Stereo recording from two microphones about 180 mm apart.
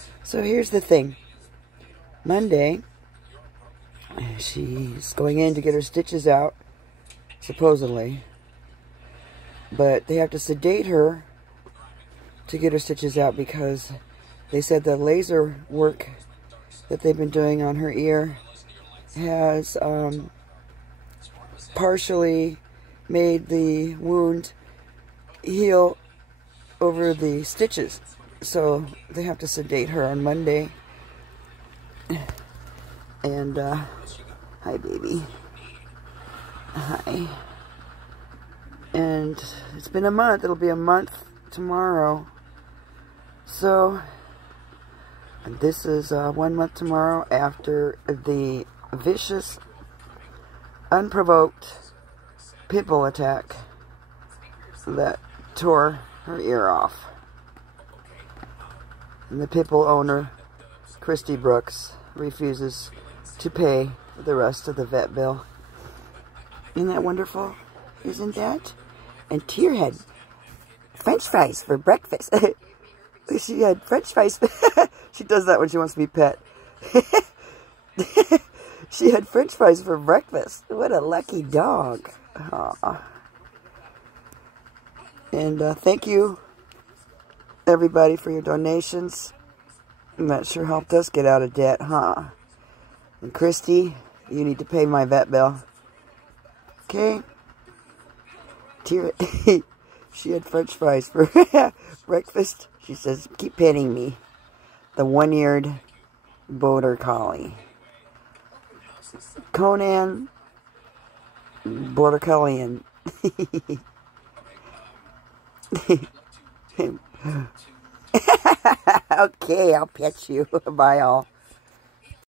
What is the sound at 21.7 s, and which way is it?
Speech, 30° right (ahead or behind).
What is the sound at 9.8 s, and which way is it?
Speech, 30° right (ahead or behind).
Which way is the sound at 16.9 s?
30° right (ahead or behind).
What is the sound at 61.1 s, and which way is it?
Speech, 25° right (ahead or behind).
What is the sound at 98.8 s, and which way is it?
Speech, 20° right (ahead or behind).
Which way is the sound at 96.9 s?
25° right (ahead or behind).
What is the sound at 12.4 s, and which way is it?
Speech, 30° right (ahead or behind).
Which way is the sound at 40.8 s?
20° right (ahead or behind).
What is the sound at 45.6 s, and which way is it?
Speech, 25° right (ahead or behind).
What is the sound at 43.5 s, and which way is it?
Speech, 25° right (ahead or behind).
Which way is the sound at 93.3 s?
20° right (ahead or behind).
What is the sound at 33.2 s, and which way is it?
Speech, 20° right (ahead or behind).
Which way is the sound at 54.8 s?
25° right (ahead or behind).